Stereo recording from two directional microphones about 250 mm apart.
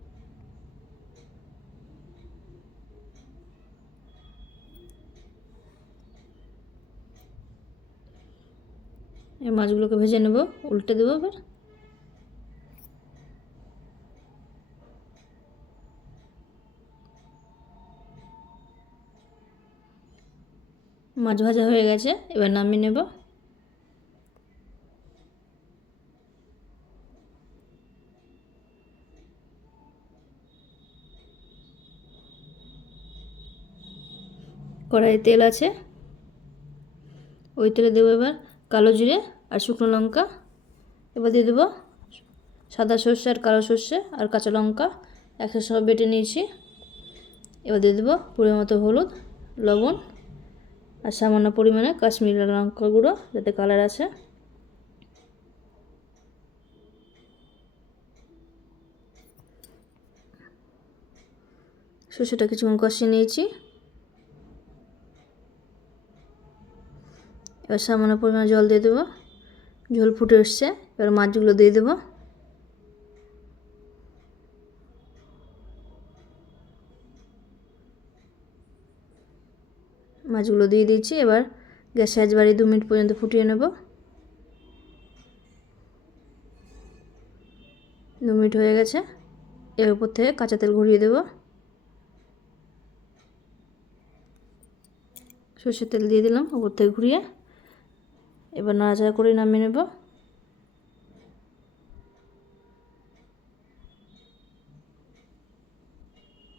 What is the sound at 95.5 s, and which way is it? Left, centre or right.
A woman's voice, left.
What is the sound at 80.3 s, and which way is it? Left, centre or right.
A woman's voice, centre.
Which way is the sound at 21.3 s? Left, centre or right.
Left.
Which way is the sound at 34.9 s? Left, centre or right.
Left.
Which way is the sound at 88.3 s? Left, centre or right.
Centre.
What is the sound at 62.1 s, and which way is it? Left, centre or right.
Speech, centre.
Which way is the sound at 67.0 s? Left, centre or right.
Centre.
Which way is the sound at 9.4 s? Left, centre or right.
Left.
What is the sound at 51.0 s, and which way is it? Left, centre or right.
Speech, left.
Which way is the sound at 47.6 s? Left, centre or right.
Centre.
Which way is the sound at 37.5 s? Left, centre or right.
Left.